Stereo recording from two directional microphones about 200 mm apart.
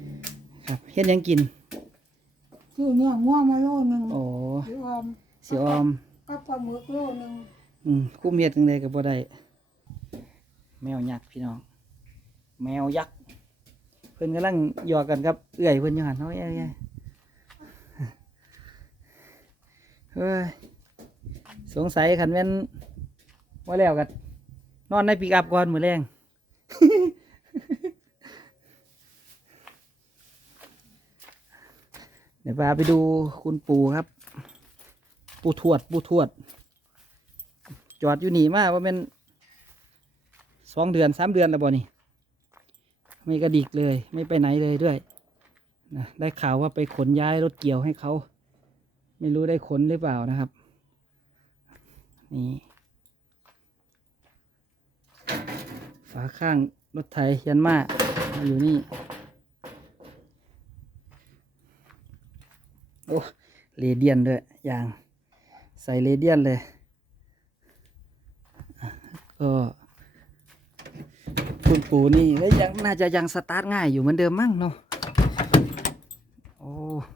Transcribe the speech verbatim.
ครับเฮ็ดยังกินคือเนี่ยง่วงมาโลนึงโอ้สิออมสิออมก็ปลาหมึกโลนึงอืมคุ้มเฮ็ดจังได๋ก็บ่ได้แมวยักษ์พี่น้องแมวยักษ์เพิ่นกำลังหยอกกันครับเอื้อยเพิ่นอยู่หั่นเนาะแย่ๆเฮ้ยสงสัยคันแม่นว่าแล้วกันนอนในปิกอัพก่อนมื้อแรงเดี๋ยวพาไปดูคุณปู่ครับปู่ทวดปู่ทวดจอดอยู่นี่มาว่าเป็นสองเดือนสามเดือนแล้วบ่นี่ไม่กระดิกเลยไม่ไปไหนเลยด้วยนะได้ข่าวว่าไปขนย้ายรถเกี่ยวให้เขาไม่รู้ได้ขนหรือเปล่านะครับนี่ฝาข้างรถไถยันมาอยู่นี่โอ้เรเดียนด้วยอย่างใส่เรเดียนเลยก็คุณปู่นี่ก็ยังน่าจะยังสตาร์ทง่ายอยู่เหมือนเดิมมั้งเนาะโอ้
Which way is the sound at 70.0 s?
45° right (ahead or behind).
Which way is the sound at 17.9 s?
20° right (ahead or behind).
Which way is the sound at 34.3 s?
5° right (ahead or behind).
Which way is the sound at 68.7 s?
30° right (ahead or behind).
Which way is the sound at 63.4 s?
10° right (ahead or behind).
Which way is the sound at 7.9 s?
35° right (ahead or behind).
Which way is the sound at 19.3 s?
15° right (ahead or behind).